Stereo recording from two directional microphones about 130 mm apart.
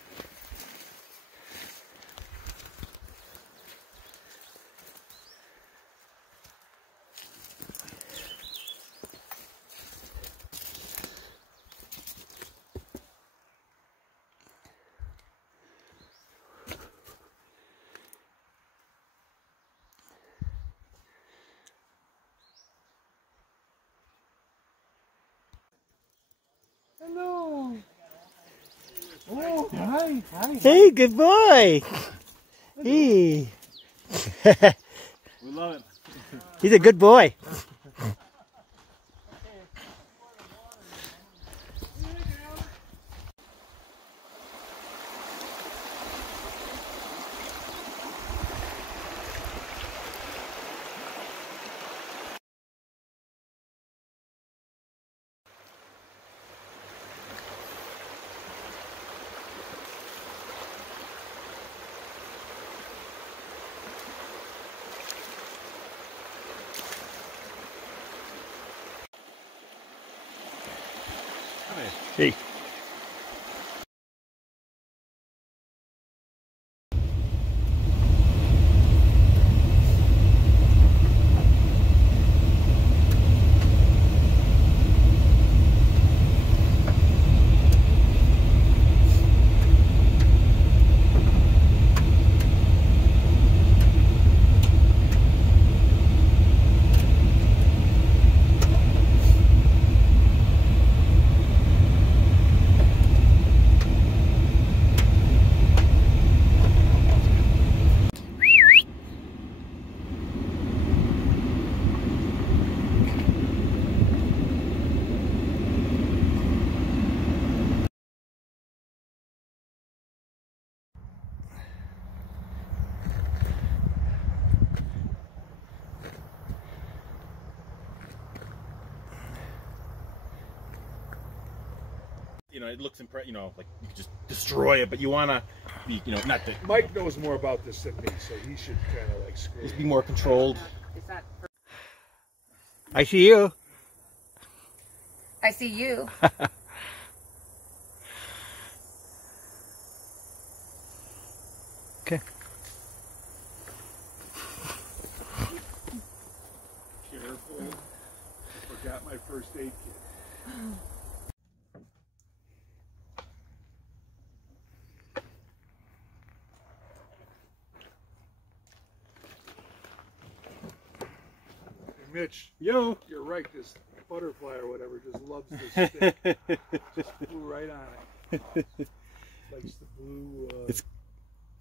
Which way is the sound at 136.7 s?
20° right (ahead or behind).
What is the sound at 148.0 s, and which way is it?
Snake, 5° left (ahead or behind).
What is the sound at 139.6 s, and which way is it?
Speech, 30° right (ahead or behind).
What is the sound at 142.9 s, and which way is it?
Speech, 5° left (ahead or behind).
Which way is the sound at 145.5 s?
25° right (ahead or behind).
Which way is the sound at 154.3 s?
Centre (ahead or behind).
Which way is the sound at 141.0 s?
5° left (ahead or behind).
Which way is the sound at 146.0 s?
5° left (ahead or behind).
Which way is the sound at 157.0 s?
Centre (ahead or behind).